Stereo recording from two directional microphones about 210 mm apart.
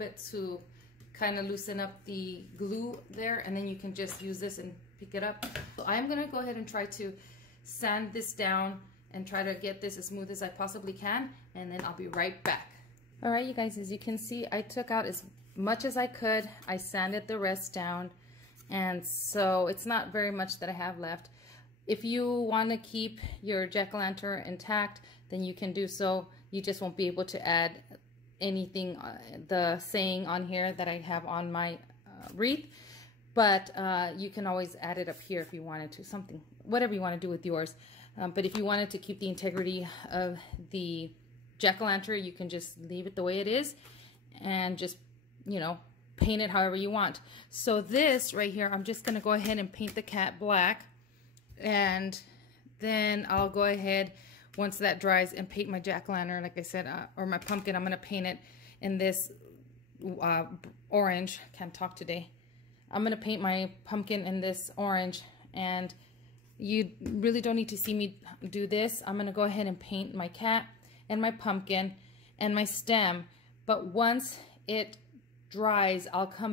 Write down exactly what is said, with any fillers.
bit to kind of loosen up the glue there, and then you can just use this and pick it up. So I'm gonna go ahead and try to sand this down and try to get this as smooth as I possibly can, and then I'll be right back. All right, you guys, as you can see, I took out as much as I could. I sanded the rest down, and so it's not very much that I have left. If you want to keep your jack-o'-lantern intact, then you can do so. You just won't be able to add anything, uh, the saying on here that I have on my uh, wreath, but uh, you can always add it up here if you wanted to, something, whatever you want to do with yours. Um, but if you wanted to keep the integrity of the jack-o'-lantern, you can just leave it the way it is and just, you know, paint it however you want. So this right here, I'm just going to go ahead and paint the cat black, and then I'll go ahead once that dries and paint my jack-o'-lantern, like I said, uh, or my pumpkin. I'm going to paint it in this uh, orange. Can't talk today. I'm going to paint my pumpkin in this orange, and you really don't need to see me do this. I'm going to go ahead and paint my cat and my pumpkin and my stem, but once it dries, I'll come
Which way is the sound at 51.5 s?
50° left (ahead or behind).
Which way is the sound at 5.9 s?
40° left (ahead or behind).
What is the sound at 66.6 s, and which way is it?
A woman's voice, 45° left (ahead or behind).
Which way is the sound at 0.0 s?
45° left (ahead or behind).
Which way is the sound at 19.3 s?
15° left (ahead or behind).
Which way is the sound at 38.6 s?
20° left (ahead or behind).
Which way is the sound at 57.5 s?
45° left (ahead or behind).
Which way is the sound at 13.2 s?
20° left (ahead or behind).